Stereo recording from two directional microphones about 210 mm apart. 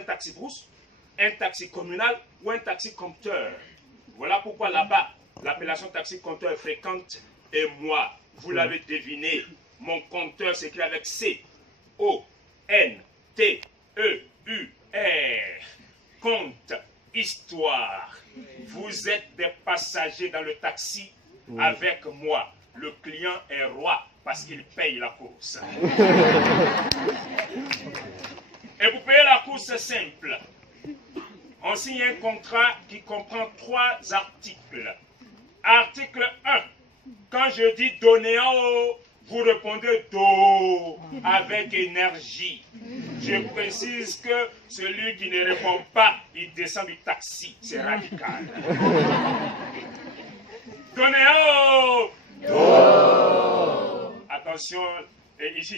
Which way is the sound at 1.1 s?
Centre (ahead or behind).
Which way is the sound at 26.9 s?
35° right (ahead or behind).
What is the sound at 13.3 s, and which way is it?
A man's voice, centre (ahead or behind).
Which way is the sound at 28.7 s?
Centre (ahead or behind).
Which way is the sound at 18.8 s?
Centre (ahead or behind).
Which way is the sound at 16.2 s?
Centre (ahead or behind).